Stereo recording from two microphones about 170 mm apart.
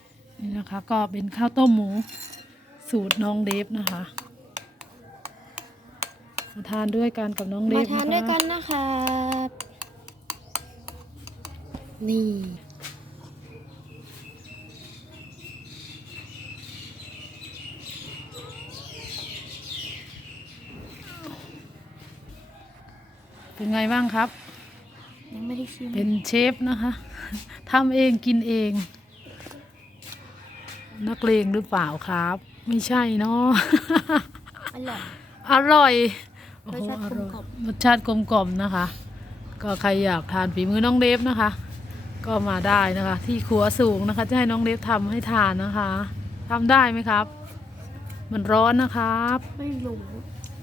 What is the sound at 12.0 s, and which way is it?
A woman's voice, 55° right (ahead or behind).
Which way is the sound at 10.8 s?
20° right (ahead or behind).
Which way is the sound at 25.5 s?
Centre (ahead or behind).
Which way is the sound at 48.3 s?
5° left (ahead or behind).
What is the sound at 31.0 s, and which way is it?
A woman's voice, 5° left (ahead or behind).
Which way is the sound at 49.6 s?
20° right (ahead or behind).